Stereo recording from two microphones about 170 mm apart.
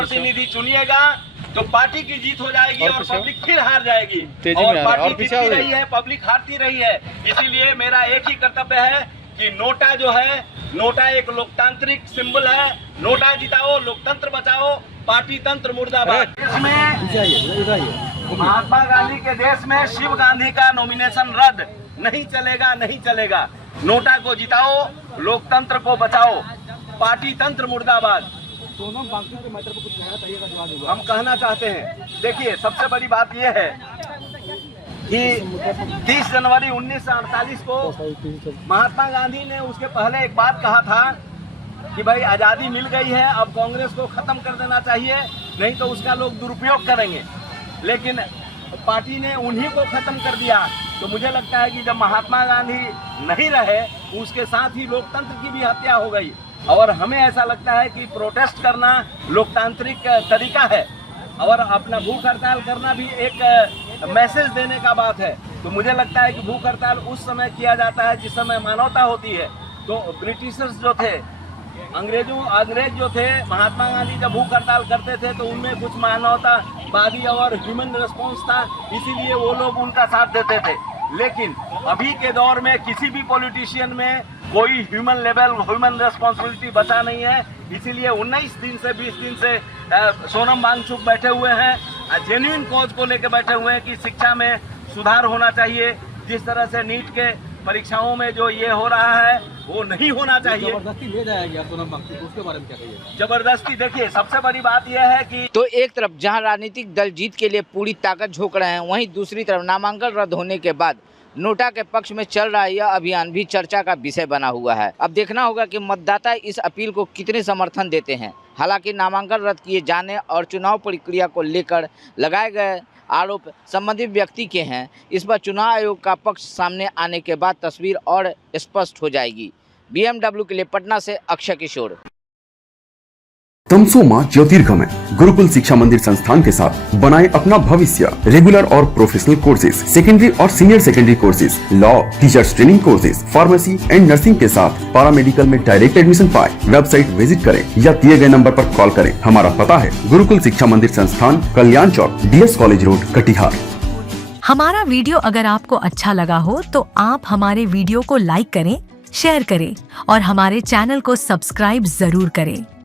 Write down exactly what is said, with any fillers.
प्रतिनिधि चुनिएगा तो पार्टी की जीत हो जाएगी और, और पब्लिक फिर हार जाएगी और पार्टी जीतती रही है, पब्लिक हारती रही है। इसीलिए मेरा एक ही कर्तव्य है कि नोटा जो है, नोटा एक लोकतांत्रिक सिंबल है। नोटा जिताओ, लोकतंत्र बचाओ, पार्टी तंत्र मुर्दाबाद। इसमें महात्मा गांधी के देश में शिव गांधी का नॉमिनेशन रद्द नहीं चलेगा, नहीं चलेगा। नोटा को जिताओ, लोकतंत्र को बचाओ, पार्टी तंत्र मुर्दाबाद। सोनम वांगचुक के मैटर पर कुछ कहना चाहिए, जवाब हम कहना चाहते हैं। देखिए, सबसे बड़ी बात यह है कि तीस जनवरी उन्नीस सौ अड़तालीस को महात्मा गांधी ने उसके पहले एक बात कहा था कि भाई आज़ादी मिल गई है, अब कांग्रेस को खत्म कर देना चाहिए, नहीं तो उसका लोग दुरुपयोग करेंगे। लेकिन पार्टी ने उन्हीं को खत्म कर दिया। तो मुझे लगता है कि जब महात्मा गांधी नहीं रहे, उसके साथ ही लोकतंत्र की भी हत्या हो गई। और हमें ऐसा लगता है कि प्रोटेस्ट करना लोकतांत्रिक तरीका है और अपना भूख हड़ताल करना भी एक मैसेज देने का बात है। तो मुझे लगता है कि भूख हड़ताल उस समय किया जाता है जिस समय मानवता होती है। तो ब्रिटिशर्स जो थे, अंग्रेजों अंग्रेज जो थे, महात्मा गांधी जब भूख हड़ताल करते थे तो उनमें कुछ मानवतावादी और ह्यूमन रिस्पॉन्स था, इसीलिए वो लोग उनका साथ देते थे। लेकिन अभी के दौर में किसी भी पॉलिटिशियन में कोई ह्यूमन लेवल, ह्यूमन रिस्पॉन्सिबिलिटी बचा नहीं है। इसीलिए उन्नीस दिन से बीस दिन से सोनम वांगचुक बैठे हुए हैं, जेन्युइन कॉज को लेकर बैठे हुए हैं कि शिक्षा में सुधार होना चाहिए। जिस तरह से नीट के परीक्षाओं में जो ये हो रहा है वो नहीं होना चाहिए। जबरदस्ती ले जाया गया सोनम वांगचुक, उसके बारे में क्या कहिए? जबरदस्ती, देखिए सबसे बड़ी बात यह है कि तो एक तरफ जहां राजनीतिक दल जीत के लिए पूरी ताकत झोंक रहे हैं, वहीं दूसरी तरफ नामांकन रद्द होने के बाद नोटा के पक्ष में चल रहा यह अभियान भी चर्चा का विषय बना हुआ है। अब देखना होगा कि मतदाता इस अपील को कितने समर्थन देते हैं। हालांकि नामांकन रद्द किए जाने और चुनाव प्रक्रिया को लेकर लगाए गए आरोप संबंधित व्यक्ति के हैं, इस पर चुनाव आयोग का पक्ष सामने आने के बाद तस्वीर और स्पष्ट हो जाएगी। बी एम डब्ल्यू के लिए पटना से अक्षय किशोर। तमसोमा ज्योतिर्ग में गुरुकुल शिक्षा मंदिर संस्थान के साथ बनाए अपना भविष्य। रेगुलर और प्रोफेशनल कोर्सेज, सेकेंडरी और senior secondary courses, law, teachers training courses, pharmacy and nursing के साथ पैरामेडिकल में डायरेक्ट एडमिशन पाए। वेबसाइट विजिट करें या दिए गए नंबर पर कॉल करें। हमारा पता है गुरुकुल शिक्षा मंदिर संस्थान, कल्याण चौक, D S college road, Katihar. हमारा वीडियो अगर आपको अच्छा लगा हो तो आप हमारे वीडियो को लाइक करें, शेयर करें और हमारे चैनल को सब्सक्राइब जरूर करें।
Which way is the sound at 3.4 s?
30° left (ahead or behind).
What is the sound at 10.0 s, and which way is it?
A man's voice, 30° left (ahead or behind).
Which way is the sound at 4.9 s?
15° left (ahead or behind).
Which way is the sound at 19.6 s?
20° left (ahead or behind).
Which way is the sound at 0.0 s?
20° left (ahead or behind).